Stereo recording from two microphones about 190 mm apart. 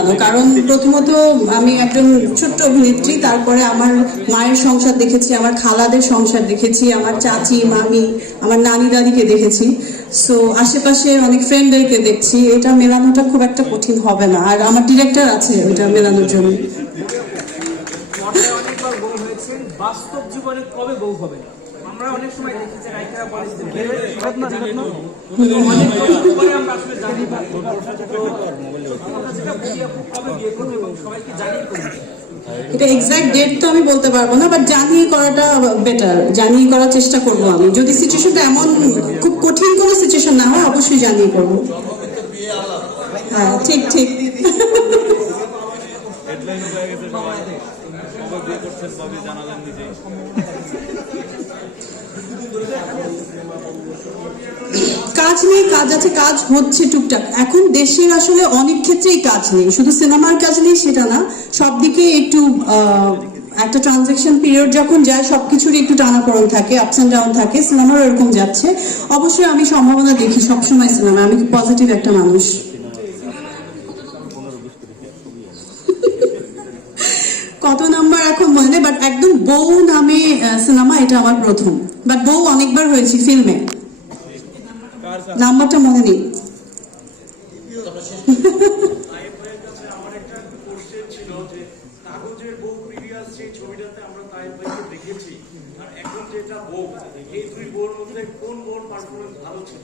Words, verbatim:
কারণ প্রথমত আমি একজন ছোট্ট অভিনেত্রী, তারপরে আমার মায়ের সংসার দেখেছি, আমার খালাদের সংসার দেখেছি, আমার চাচি মামি আমার নানি দাদিকে দেখেছি, সো আশেপাশে অনেক ফ্রেন্ডদেরকে দেখছি। এটা মেলানোটা খুব একটা কঠিন হবে না, আর আমার ডিরেক্টর আছে ওইটা মেলানোর জন্য। বাস্তব জীবনে কবে বউ হবে? আমরা অনেক সময় দেখি যে রাইটাররা বলে যে ঘটনা ঘটনা অনেক কিছু করে আমরা আসলে জানি না কবে বিয়ে করব এবং সবাইকে জানিয়ে করব। এটা এক্সাক্ট ডেট তো আমি বলতে পারবো না, বাট জানিয়ে করাটা বেটার, জানিয়ে করার চেষ্টা করব আমি। যদি সিচুয়েশনটা এমন খুব কঠিন কোনো সিচুয়েশন না হয় অবশ্যই জানিয়ে করব। হ্যাঁ ঠিক ঠিক। হেডলাইন হয়ে গেছে সবাই কবে বিয়ে করছেন কবে জানালেন নিজে? কাজ নেই, কাজ আছে, কাজ হচ্ছে টুকটাক। এখন দেশের আসলে অনেক ক্ষেত্রেই কাজ নেই, শুধু সিনেমার কাজ নেই সেটা না, সব দিকে একটু একটা ট্রানজাকশন পিরিয়ড যখন যায় সবকিছুরই একটু টানাপোড়েন থাকে, আপস এন্ড ডাউন থাকে। সিনেমার এরকম যাচ্ছে। অবশ্যই আমি সম্ভাবনা দেখি সবসময় সিনেমা, আমি খুব পজিটিভ একটা মানুষ। কত নাম্বার এখন মনে নেই, বাট একদম বউ নামে সিনেমা এটা আমার প্রথম, বাট বউ অনেকবার হয়েছি ফিল্মে, নাম্বারটা মনে নেই।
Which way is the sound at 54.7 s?
60° right (ahead or behind).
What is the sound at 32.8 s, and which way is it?
A woman's voice, 55° right (ahead or behind).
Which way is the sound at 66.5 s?
60° right (ahead or behind).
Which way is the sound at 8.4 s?
55° right (ahead or behind).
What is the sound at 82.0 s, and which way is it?
A man's voice, 55° right (ahead or behind).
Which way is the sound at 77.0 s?
55° right (ahead or behind).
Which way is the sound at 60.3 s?
65° right (ahead or behind).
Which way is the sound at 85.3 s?
60° right (ahead or behind).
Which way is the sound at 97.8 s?
55° left (ahead or behind).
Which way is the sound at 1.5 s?
55° right (ahead or behind).